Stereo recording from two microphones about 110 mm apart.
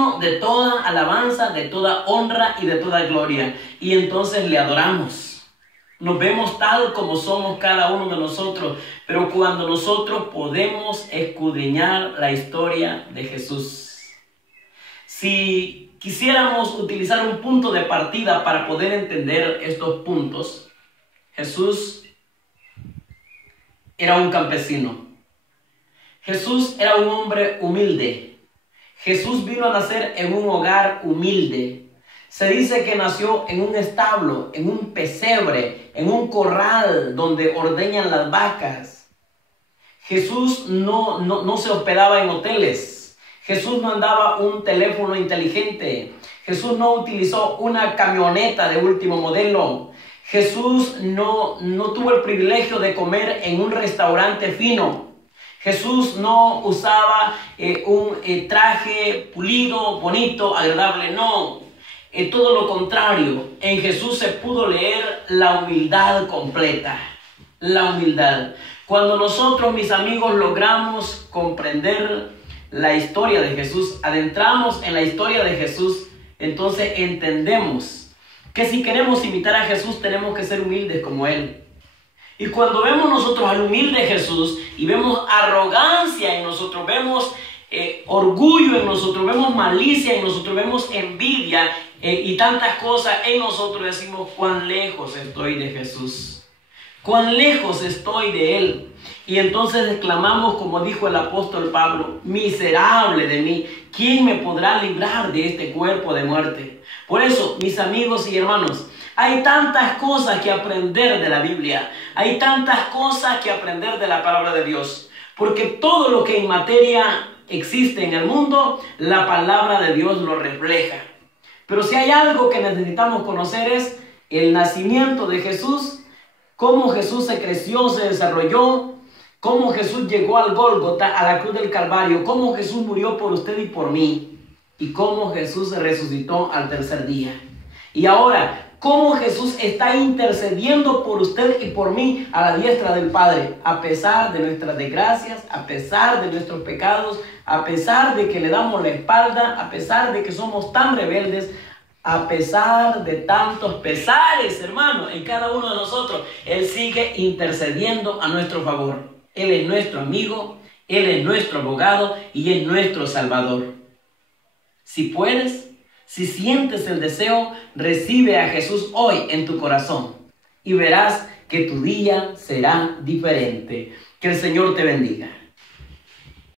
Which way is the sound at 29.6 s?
35° left (ahead or behind).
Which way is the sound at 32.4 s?
30° left (ahead or behind).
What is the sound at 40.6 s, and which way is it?
Speech, 30° left (ahead or behind).